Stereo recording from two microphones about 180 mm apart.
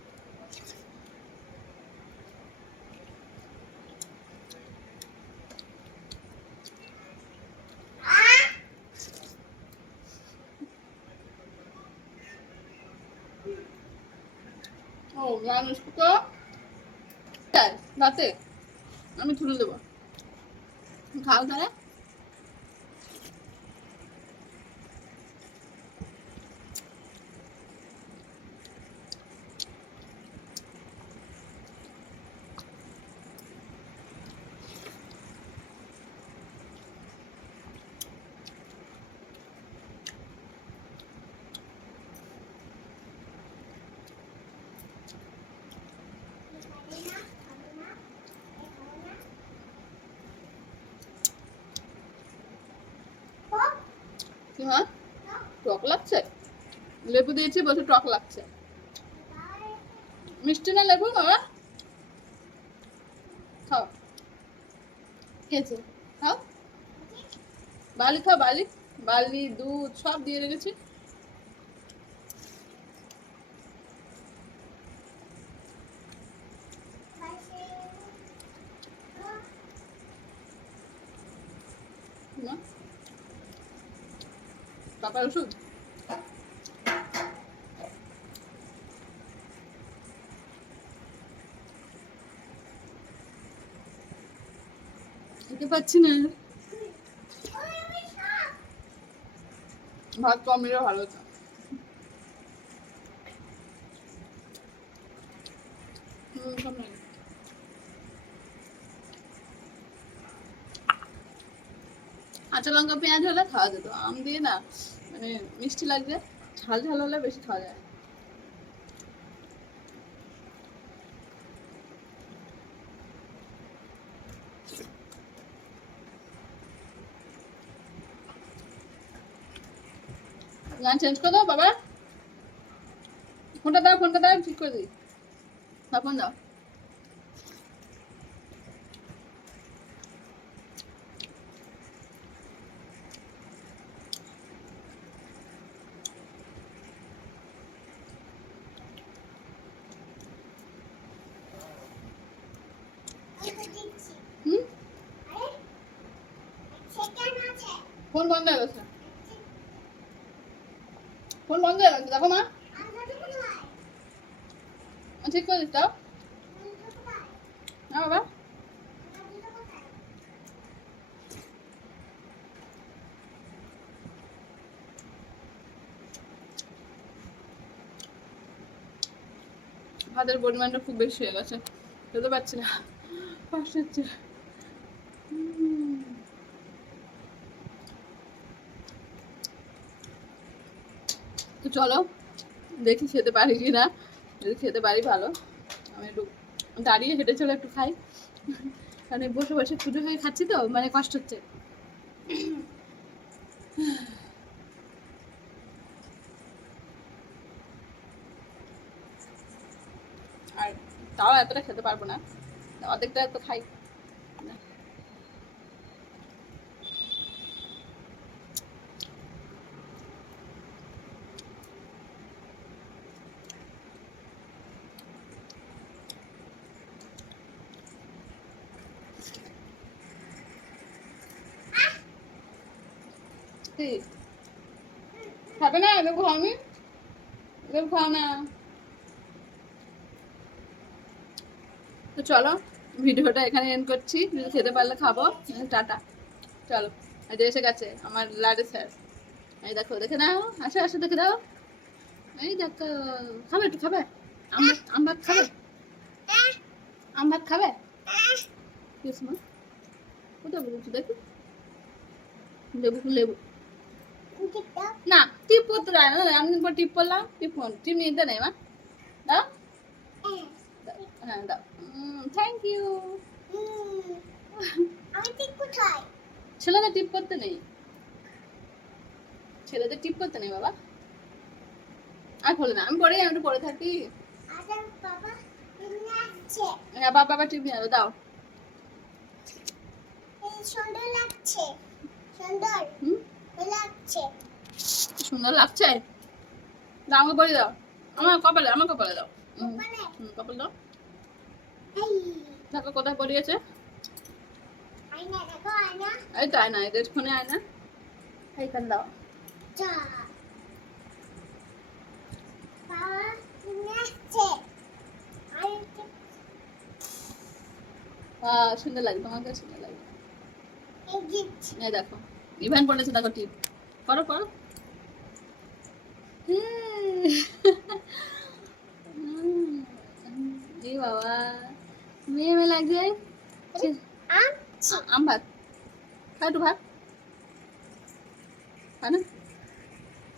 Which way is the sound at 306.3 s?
20° right (ahead or behind).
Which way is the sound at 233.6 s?
20° right (ahead or behind).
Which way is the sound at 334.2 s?
20° right (ahead or behind).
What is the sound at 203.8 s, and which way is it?
A woman's voice, 25° right (ahead or behind).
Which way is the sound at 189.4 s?
20° right (ahead or behind).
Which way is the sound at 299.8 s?
40° right (ahead or behind).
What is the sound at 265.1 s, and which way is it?
A woman's voice, 20° right (ahead or behind).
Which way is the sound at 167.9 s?
20° right (ahead or behind).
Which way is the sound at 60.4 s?
25° right (ahead or behind).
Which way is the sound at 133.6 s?
20° right (ahead or behind).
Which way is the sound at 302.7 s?
25° right (ahead or behind).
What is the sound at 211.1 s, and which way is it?
A woman's voice, 20° right (ahead or behind).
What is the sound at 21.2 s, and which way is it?
A woman's voice, 20° right (ahead or behind).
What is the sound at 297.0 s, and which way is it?
A man's voice, 20° right (ahead or behind).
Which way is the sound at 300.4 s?
25° right (ahead or behind).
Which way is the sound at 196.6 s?
20° right (ahead or behind).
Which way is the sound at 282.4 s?
20° right (ahead or behind).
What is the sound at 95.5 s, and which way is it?
Speech, 20° right (ahead or behind).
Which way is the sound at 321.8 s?
20° right (ahead or behind).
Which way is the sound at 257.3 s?
20° right (ahead or behind).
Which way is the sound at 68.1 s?
20° right (ahead or behind).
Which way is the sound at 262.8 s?
20° right (ahead or behind).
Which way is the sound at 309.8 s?
40° right (ahead or behind).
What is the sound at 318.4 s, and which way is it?
A woman's voice, 20° right (ahead or behind).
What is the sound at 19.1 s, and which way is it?
A man's voice, 25° right (ahead or behind).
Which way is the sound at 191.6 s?
20° right (ahead or behind).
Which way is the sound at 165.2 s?
20° right (ahead or behind).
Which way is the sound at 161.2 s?
20° right (ahead or behind).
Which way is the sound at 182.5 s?
20° right (ahead or behind).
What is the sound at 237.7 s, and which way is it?
A woman's voice, 20° right (ahead or behind).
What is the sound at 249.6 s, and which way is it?
A woman's voice, 20° right (ahead or behind).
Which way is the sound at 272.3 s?
20° right (ahead or behind).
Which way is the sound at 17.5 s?
20° right (ahead or behind).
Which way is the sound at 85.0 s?
20° right (ahead or behind).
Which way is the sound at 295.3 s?
20° right (ahead or behind).